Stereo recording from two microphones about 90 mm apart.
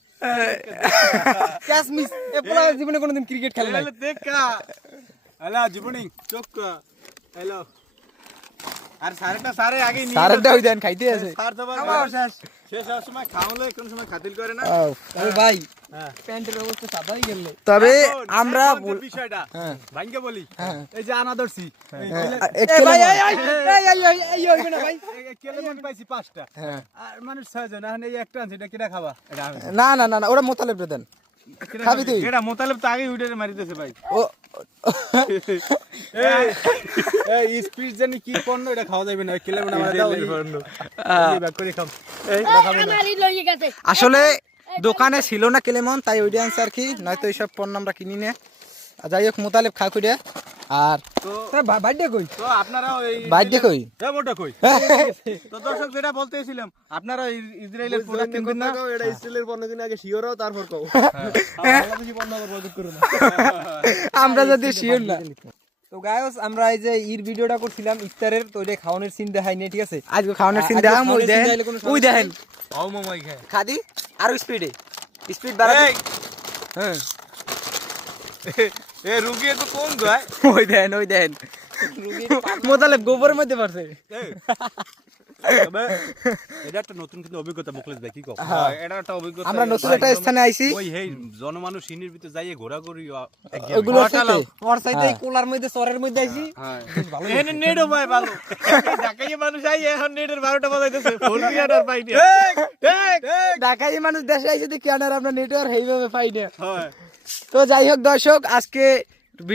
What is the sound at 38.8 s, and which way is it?
Speech, 45° right (ahead or behind).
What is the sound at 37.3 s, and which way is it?
Speech, 75° right (ahead or behind).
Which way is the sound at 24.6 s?
35° right (ahead or behind).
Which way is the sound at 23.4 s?
30° right (ahead or behind).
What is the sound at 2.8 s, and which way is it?
A man's voice, 45° right (ahead or behind).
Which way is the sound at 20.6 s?
45° right (ahead or behind).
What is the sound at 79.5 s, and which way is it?
Speech, 85° left.